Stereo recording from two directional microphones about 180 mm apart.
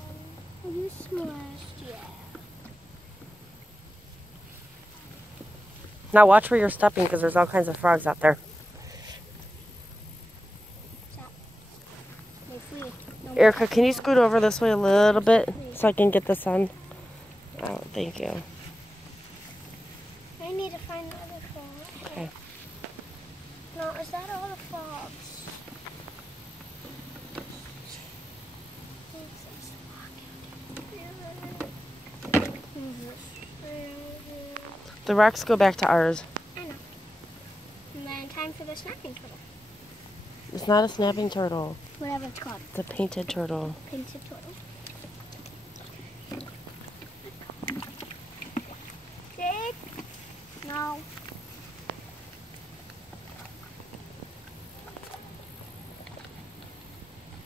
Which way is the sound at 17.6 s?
Centre (ahead or behind).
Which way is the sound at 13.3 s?
Centre (ahead or behind).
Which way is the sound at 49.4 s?
45° left (ahead or behind).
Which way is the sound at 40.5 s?
20° left (ahead or behind).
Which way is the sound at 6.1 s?
10° right (ahead or behind).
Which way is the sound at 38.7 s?
25° left (ahead or behind).